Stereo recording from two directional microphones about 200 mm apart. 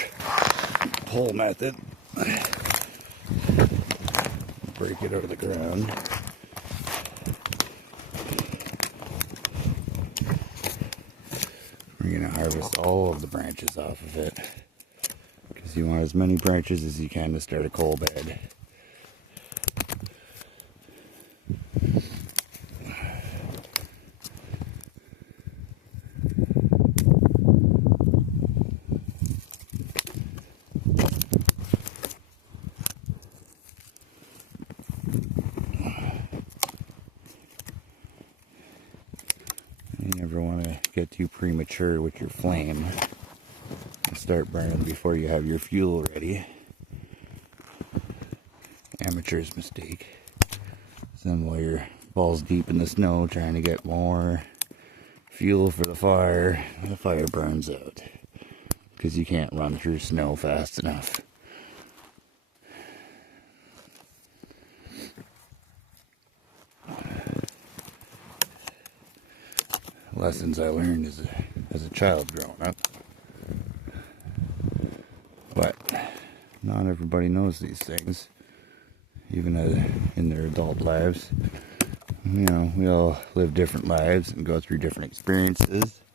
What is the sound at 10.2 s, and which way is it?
Horse, 50° left (ahead or behind).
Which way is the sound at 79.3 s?
60° right (ahead or behind).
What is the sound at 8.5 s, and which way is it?
Scissors, 55° left (ahead or behind).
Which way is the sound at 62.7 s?
50° right (ahead or behind).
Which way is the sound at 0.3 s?
15° right (ahead or behind).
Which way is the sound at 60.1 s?
55° right (ahead or behind).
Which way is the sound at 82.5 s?
60° right (ahead or behind).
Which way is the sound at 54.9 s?
50° right (ahead or behind).